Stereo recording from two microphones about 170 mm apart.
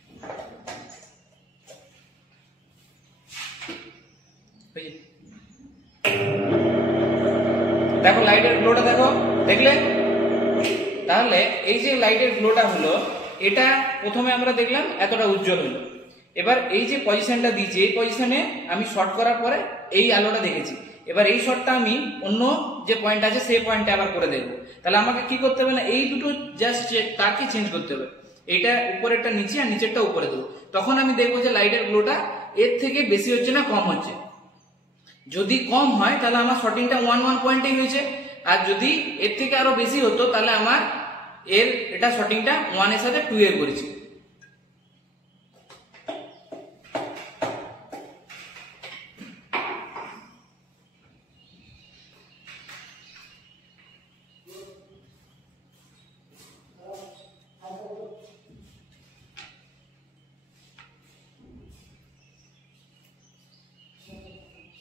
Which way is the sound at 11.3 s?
20° left (ahead or behind).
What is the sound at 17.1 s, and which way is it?
A man's voice, 15° left (ahead or behind).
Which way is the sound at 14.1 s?
15° left (ahead or behind).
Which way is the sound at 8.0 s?
15° left (ahead or behind).